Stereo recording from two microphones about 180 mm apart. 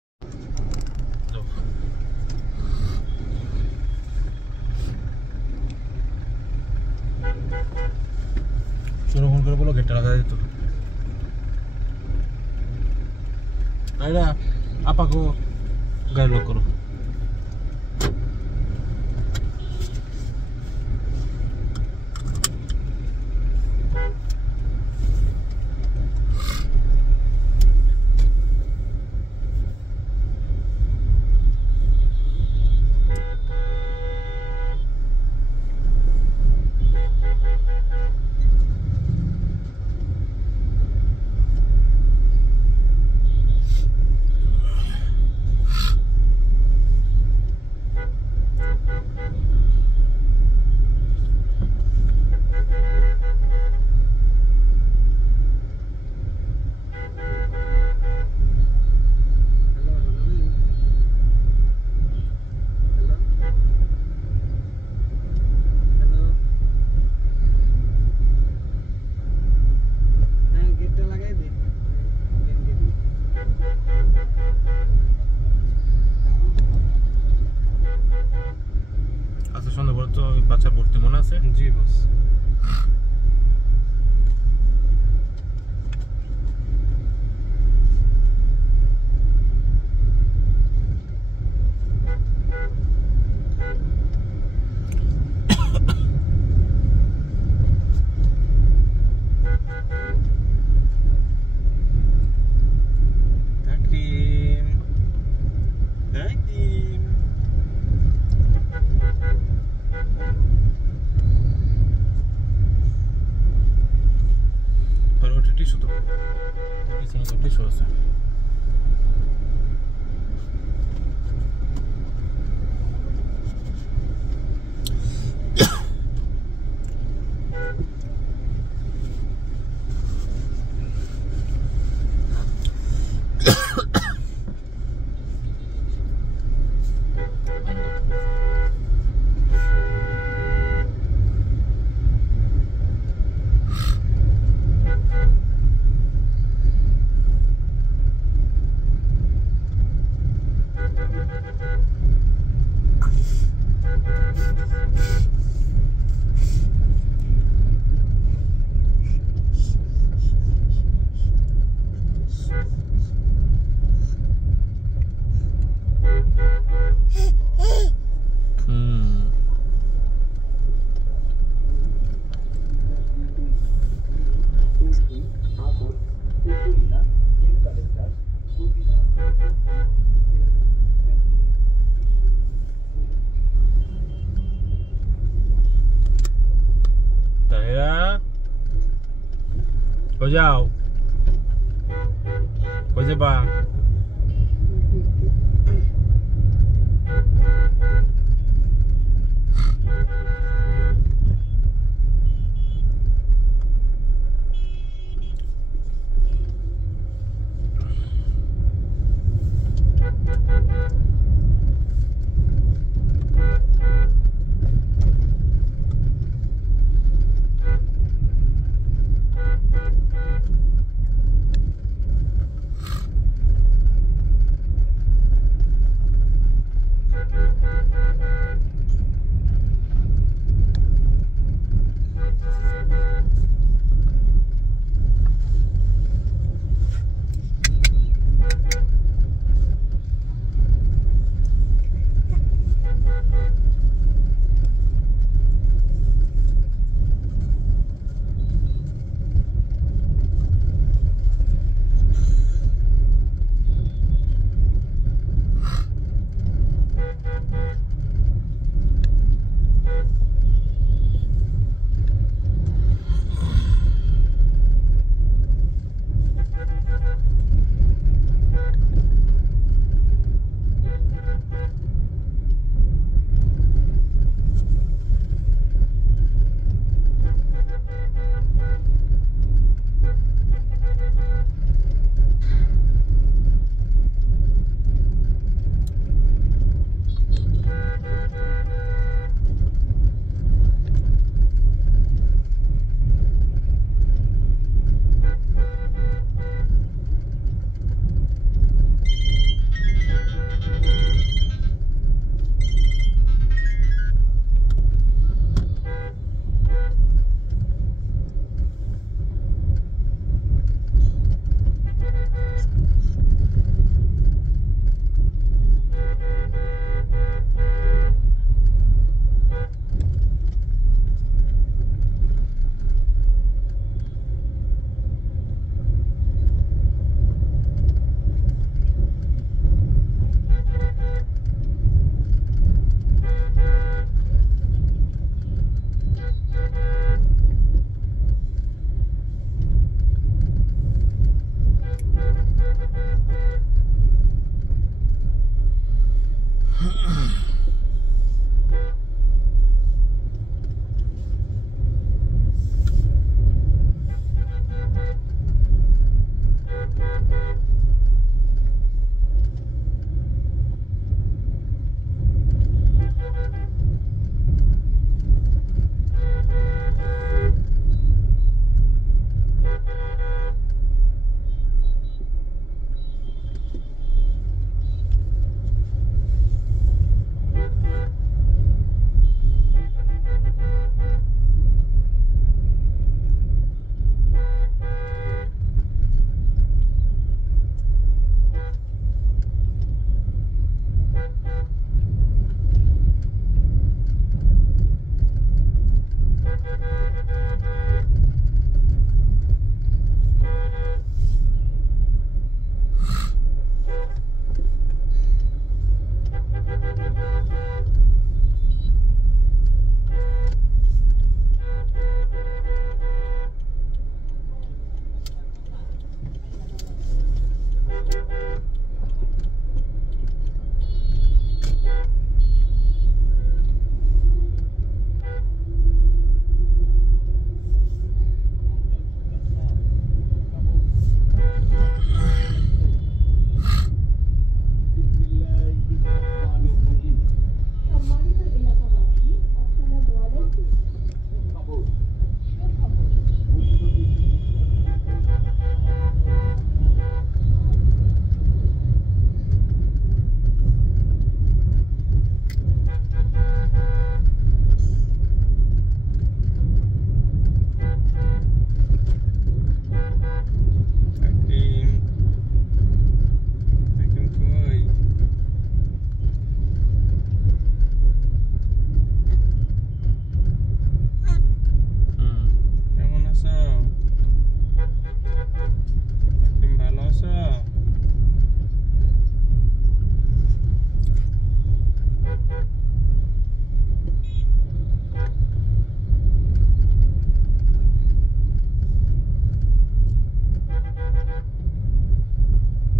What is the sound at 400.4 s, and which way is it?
Vehicle, 40° left (ahead or behind).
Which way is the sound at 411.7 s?
40° left (ahead or behind).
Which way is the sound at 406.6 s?
40° left (ahead or behind).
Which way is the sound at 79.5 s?
20° right (ahead or behind).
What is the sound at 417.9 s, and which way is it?
Vehicle, 40° left (ahead or behind).